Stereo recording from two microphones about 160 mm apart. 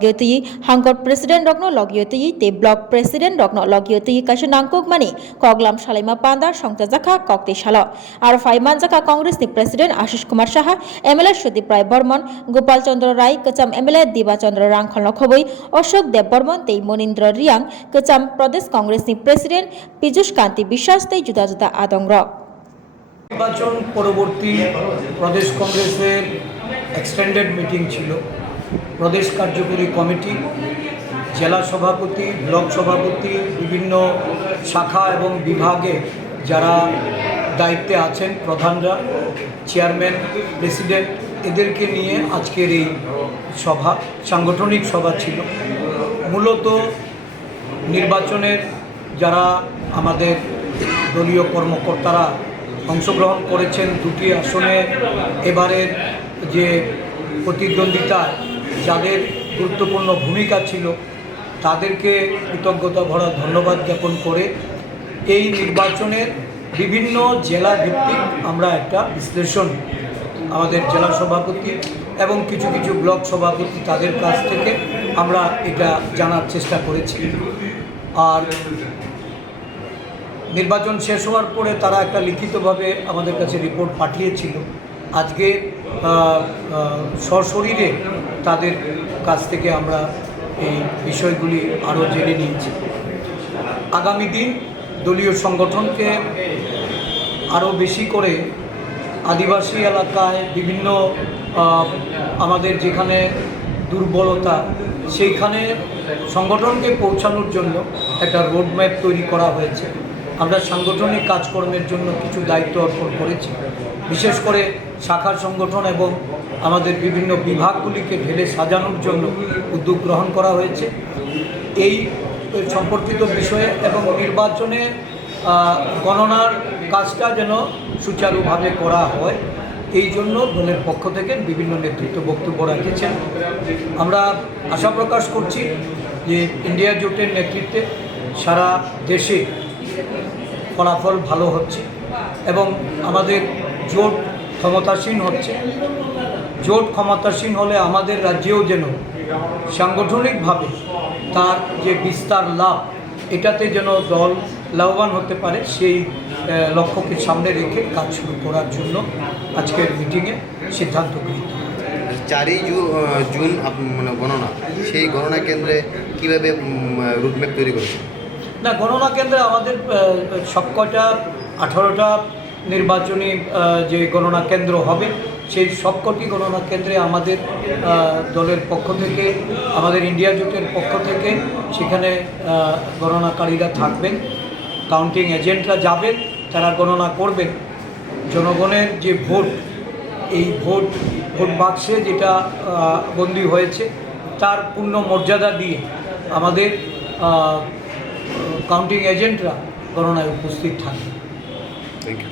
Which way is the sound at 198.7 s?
15° right (ahead or behind).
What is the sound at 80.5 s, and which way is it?
Speech, 40° right (ahead or behind).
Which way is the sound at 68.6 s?
10° right (ahead or behind).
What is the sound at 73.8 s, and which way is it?
Speech, 40° right (ahead or behind).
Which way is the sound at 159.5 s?
10° right (ahead or behind).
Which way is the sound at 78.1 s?
40° right (ahead or behind).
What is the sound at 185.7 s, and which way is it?
Speech, 10° right (ahead or behind).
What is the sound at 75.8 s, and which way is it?
A man's voice, 15° right (ahead or behind).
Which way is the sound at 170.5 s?
10° right (ahead or behind).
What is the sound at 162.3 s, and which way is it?
A man's voice, 15° left (ahead or behind).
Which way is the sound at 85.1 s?
15° right (ahead or behind).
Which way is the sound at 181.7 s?
10° right (ahead or behind).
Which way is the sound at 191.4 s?
10° right (ahead or behind).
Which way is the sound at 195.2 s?
10° right (ahead or behind).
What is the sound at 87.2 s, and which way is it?
A man's voice, 15° right (ahead or behind).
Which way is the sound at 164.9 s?
15° left (ahead or behind).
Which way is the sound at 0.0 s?
45° right (ahead or behind).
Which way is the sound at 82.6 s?
10° right (ahead or behind).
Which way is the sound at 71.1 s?
10° right (ahead or behind).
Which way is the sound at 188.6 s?
10° right (ahead or behind).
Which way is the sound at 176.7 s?
10° right (ahead or behind).